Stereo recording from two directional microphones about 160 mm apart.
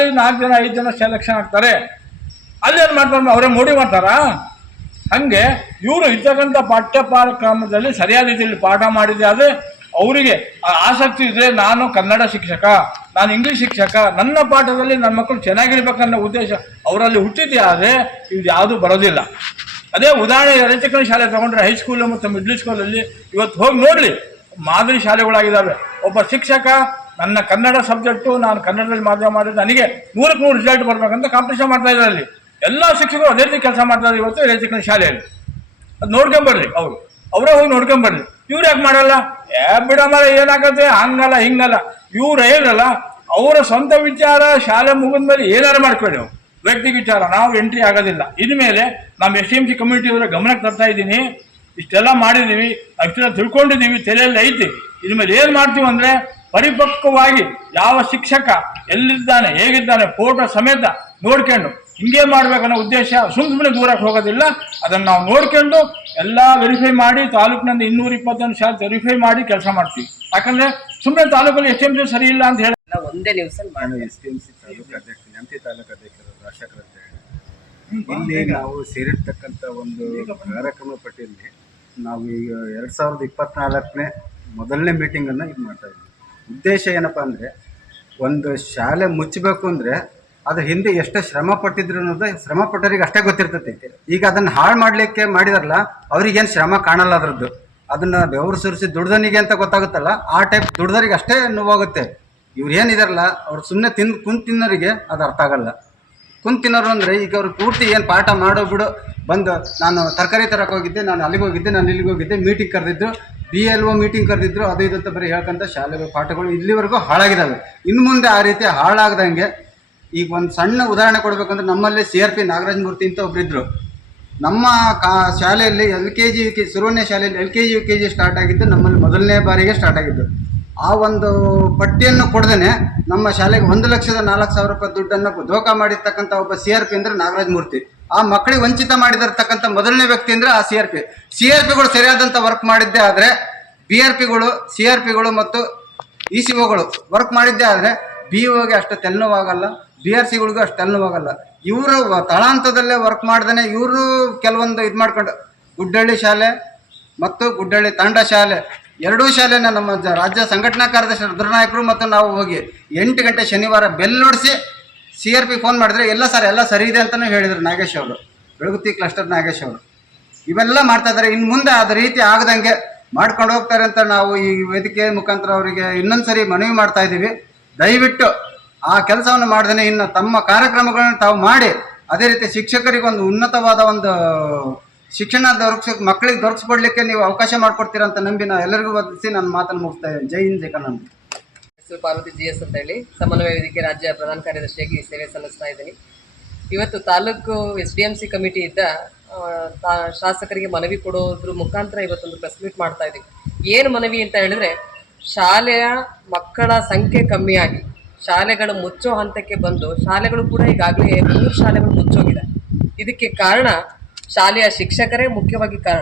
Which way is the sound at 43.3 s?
20° right (ahead or behind).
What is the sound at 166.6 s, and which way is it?
A man's voice, 10° right (ahead or behind).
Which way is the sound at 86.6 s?
10° right (ahead or behind).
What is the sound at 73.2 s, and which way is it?
A man's voice, 10° left (ahead or behind).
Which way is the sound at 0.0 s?
15° right (ahead or behind).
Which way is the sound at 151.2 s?
5° right (ahead or behind).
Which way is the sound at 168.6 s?
10° right (ahead or behind).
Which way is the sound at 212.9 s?
5° right (ahead or behind).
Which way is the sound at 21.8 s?
25° right (ahead or behind).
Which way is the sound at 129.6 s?
5° right (ahead or behind).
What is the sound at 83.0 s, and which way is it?
A man's voice, 10° right (ahead or behind).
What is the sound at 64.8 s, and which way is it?
A man's voice, 20° right (ahead or behind).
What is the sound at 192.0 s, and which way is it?
A man's voice, centre (ahead or behind).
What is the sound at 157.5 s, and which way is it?
A man's voice, 10° right (ahead or behind).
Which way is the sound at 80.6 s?
5° right (ahead or behind).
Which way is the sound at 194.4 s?
Centre (ahead or behind).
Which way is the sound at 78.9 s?
10° right (ahead or behind).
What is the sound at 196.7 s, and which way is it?
A woman's voice, 5° right (ahead or behind).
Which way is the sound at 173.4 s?
10° right (ahead or behind).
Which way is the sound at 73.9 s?
10° right (ahead or behind).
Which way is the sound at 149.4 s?
10° right (ahead or behind).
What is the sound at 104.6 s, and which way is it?
A man's voice, 5° right (ahead or behind).